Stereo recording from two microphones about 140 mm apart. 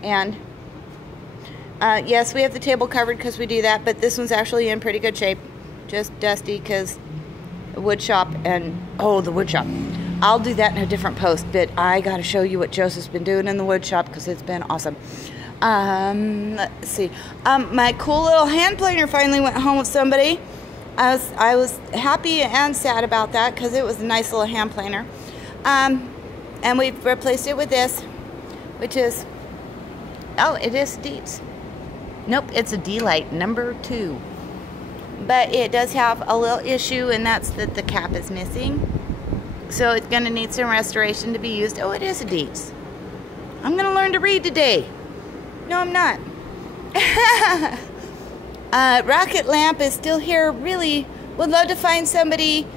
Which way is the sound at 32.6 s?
5° right (ahead or behind).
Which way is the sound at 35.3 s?
5° right (ahead or behind).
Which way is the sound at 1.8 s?
15° right (ahead or behind).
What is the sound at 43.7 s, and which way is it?
A woman's voice, 5° left (ahead or behind).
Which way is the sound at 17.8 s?
Centre (ahead or behind).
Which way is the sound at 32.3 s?
10° left (ahead or behind).